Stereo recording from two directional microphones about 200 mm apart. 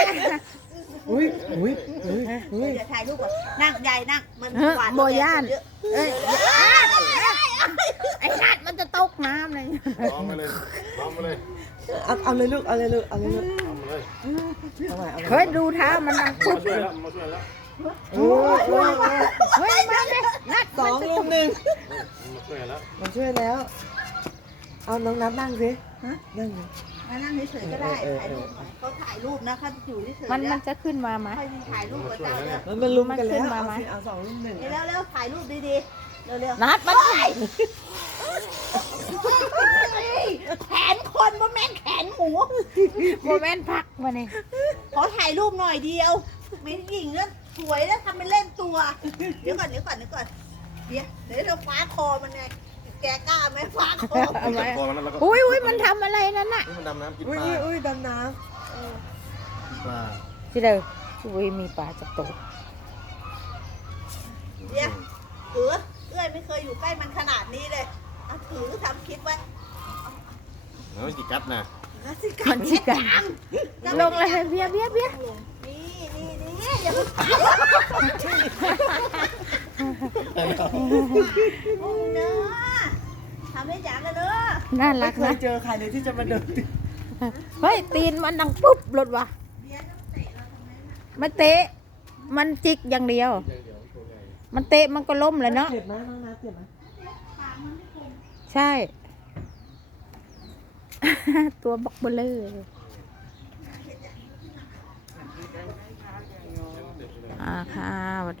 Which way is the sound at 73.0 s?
30° right (ahead or behind).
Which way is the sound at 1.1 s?
30° right (ahead or behind).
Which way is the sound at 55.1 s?
15° right (ahead or behind).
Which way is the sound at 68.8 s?
30° right (ahead or behind).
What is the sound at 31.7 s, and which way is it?
Speech, 40° right (ahead or behind).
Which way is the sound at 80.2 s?
35° left (ahead or behind).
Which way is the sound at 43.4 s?
5° right (ahead or behind).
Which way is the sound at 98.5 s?
10° right (ahead or behind).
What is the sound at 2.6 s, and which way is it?
A man's voice, 30° right (ahead or behind).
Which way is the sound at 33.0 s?
5° right (ahead or behind).